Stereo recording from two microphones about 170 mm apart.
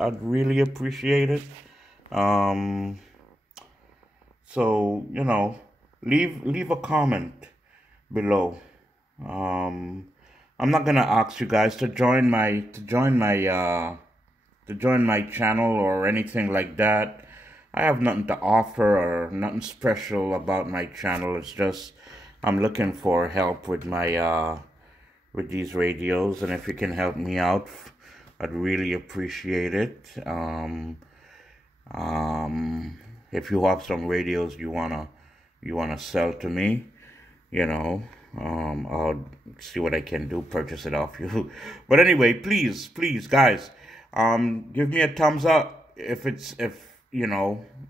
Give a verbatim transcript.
I'd really appreciate it. Um, so, you know, leave, leave a comment below. Um, I'm not going to ask you guys to join my, to join my, uh, to join my channel or anything like that. I have nothing to offer or nothing special about my channel. It's just I'm looking for help with my uh, with these radios, and if you can help me out, I'd really appreciate it. Um, um, if you have some radios you wanna you wanna sell to me, you know, um, I'll see what I can do, purchase it off you. But anyway, please, please, guys, um, give me a thumbs up if it's if. You know,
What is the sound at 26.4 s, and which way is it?
Speech, centre (ahead or behind).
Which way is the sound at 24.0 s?
15° right (ahead or behind).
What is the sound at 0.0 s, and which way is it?
Speech, 5° right (ahead or behind).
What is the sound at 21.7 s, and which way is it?
Speech, 20° right (ahead or behind).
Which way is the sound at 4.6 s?
5° right (ahead or behind).